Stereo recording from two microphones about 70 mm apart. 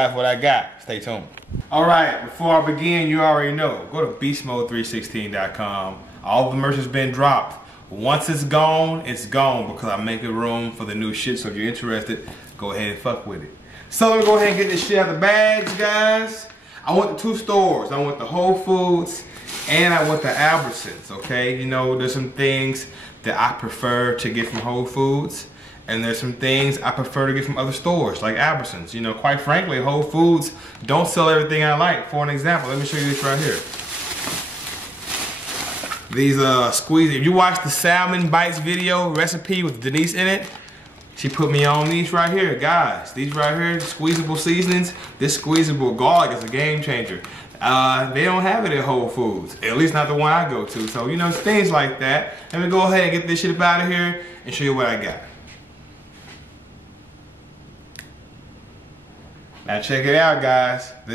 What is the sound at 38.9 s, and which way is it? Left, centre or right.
A man's voice, centre.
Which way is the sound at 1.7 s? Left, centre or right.
Centre.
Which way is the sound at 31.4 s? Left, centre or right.
Centre.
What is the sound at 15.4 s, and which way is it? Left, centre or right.
Speech, centre.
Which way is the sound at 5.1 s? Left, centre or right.
Centre.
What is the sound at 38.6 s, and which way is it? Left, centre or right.
Speech, centre.